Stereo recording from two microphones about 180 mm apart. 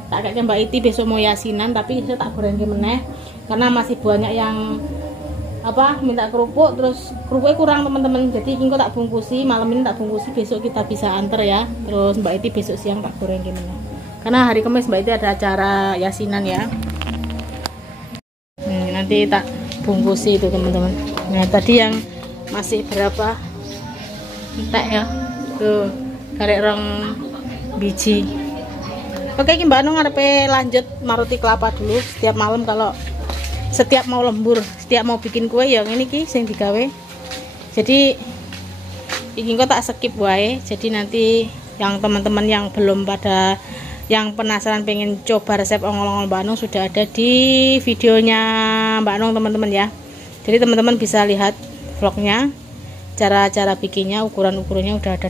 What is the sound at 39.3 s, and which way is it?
A woman's voice, 5° left (ahead or behind).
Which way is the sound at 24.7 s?
5° left (ahead or behind).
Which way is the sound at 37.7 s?
15° left (ahead or behind).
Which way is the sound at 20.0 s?
20° left (ahead or behind).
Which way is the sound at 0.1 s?
35° right (ahead or behind).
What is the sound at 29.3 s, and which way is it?
A woman's voice, 15° left (ahead or behind).